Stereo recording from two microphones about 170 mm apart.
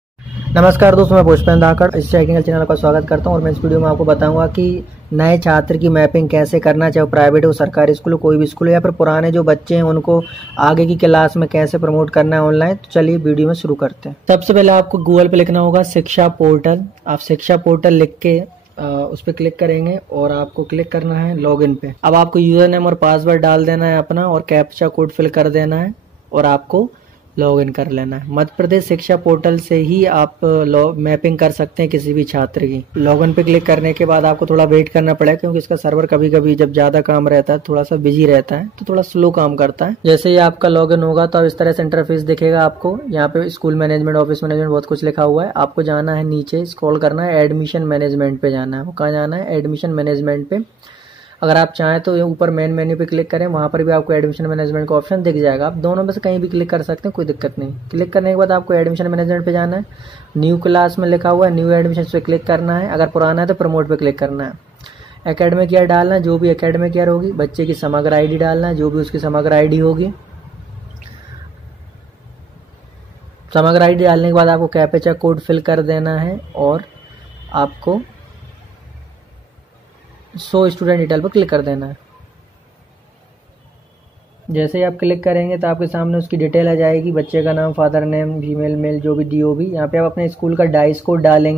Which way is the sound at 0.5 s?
10° right (ahead or behind).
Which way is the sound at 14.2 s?
45° right (ahead or behind).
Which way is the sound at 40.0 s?
30° right (ahead or behind).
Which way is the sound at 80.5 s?
25° right (ahead or behind).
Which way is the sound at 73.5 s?
30° right (ahead or behind).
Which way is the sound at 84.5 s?
10° right (ahead or behind).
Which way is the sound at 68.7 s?
30° right (ahead or behind).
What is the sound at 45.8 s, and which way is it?
Speech, 30° right (ahead or behind).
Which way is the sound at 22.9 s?
60° right (ahead or behind).